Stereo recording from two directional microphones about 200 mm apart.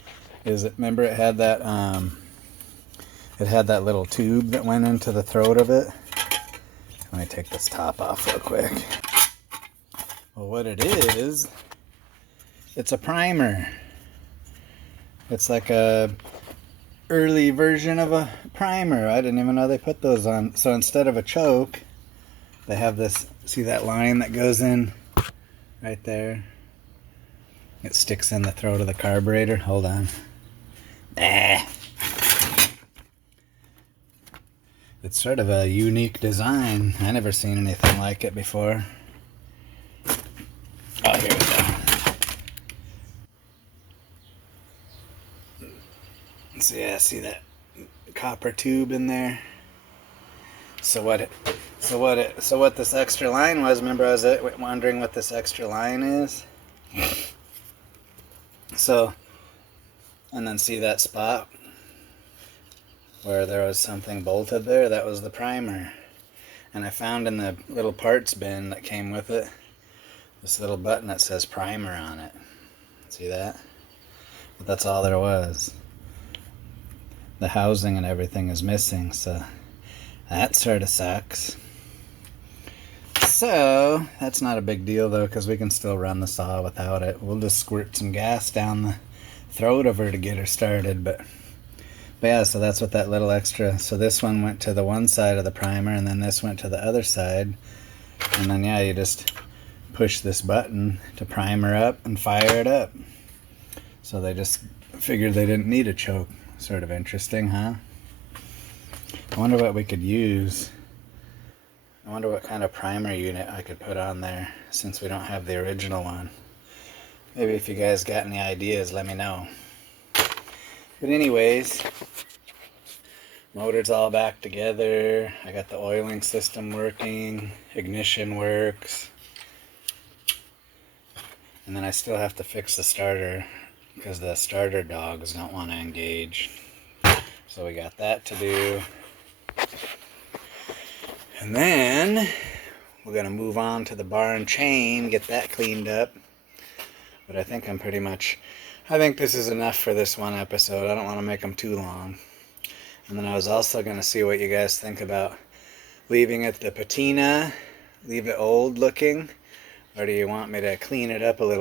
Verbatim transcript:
is it, remember it had that um, it had that little tube that went into the throat of it. Let me take this top off real quick. Well, what it is, it's a primer. It's like a early version of a primer. I didn't even know they put those on. So instead of a choke, they have this, see that line that goes in right there? It sticks in the throat of the carburetor. Hold on. Ah. It's sort of a unique design. I never seen anything like it before. Oh, here we go. So yeah, see that copper tube in there? So what it, so what it, so what this extra line was, remember I was wondering what this extra line is? So, and then see that spot where there was something bolted there? That was the primer. And I found in the little parts bin that came with it, this little button that says primer on it. See that? But that's all there was. The housing and everything is missing, so that sort of sucks. So, that's not a big deal though, because we can still run the saw without it. We'll just squirt some gas down the throat of her to get her started. But, but yeah, so that's what that little extra, so this one went to the one side of the primer, and then this went to the other side. And then yeah, you just push this button to prime her up and fire it up. So they just figured they didn't need a choke. Sort of interesting, huh? I wonder what we could use. I wonder what kind of primer unit I could put on there, since we don't have the original one. Maybe if you guys got any ideas, let me know. But anyways, motor's all back together. I got the oiling system working. Ignition works. And then I still have to fix the starter, because the starter dogs don't want to engage. So we got that to do. And then we're going to move on to the barn chain, get that cleaned up. But I think I'm pretty much, I think this is enough for this one episode. I don't want to make them too long. And then I was also going to see what you guys think about leaving it the patina, leave it old looking, or do you want me to clean it up a little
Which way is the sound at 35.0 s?
35° left (ahead or behind).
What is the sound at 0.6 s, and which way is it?
Speech, 15° right (ahead or behind).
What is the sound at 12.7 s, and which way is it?
Speech, 10° left (ahead or behind).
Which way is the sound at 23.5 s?
5° left (ahead or behind).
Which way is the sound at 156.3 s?
5° right (ahead or behind).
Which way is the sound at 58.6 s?
5° left (ahead or behind).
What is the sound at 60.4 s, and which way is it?
Speech, centre (ahead or behind).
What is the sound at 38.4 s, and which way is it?
Speech, 20° left (ahead or behind).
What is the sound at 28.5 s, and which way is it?
Speech, 5° left (ahead or behind).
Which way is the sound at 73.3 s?
5° left (ahead or behind).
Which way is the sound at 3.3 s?
20° right (ahead or behind).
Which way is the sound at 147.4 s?
5° right (ahead or behind).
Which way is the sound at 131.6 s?
5° left (ahead or behind).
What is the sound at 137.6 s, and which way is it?
Speech, centre (ahead or behind).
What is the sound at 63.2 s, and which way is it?
Speech, 5° right (ahead or behind).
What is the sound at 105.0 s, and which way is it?
Speech, centre (ahead or behind).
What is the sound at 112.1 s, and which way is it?
Speech, 5° left (ahead or behind).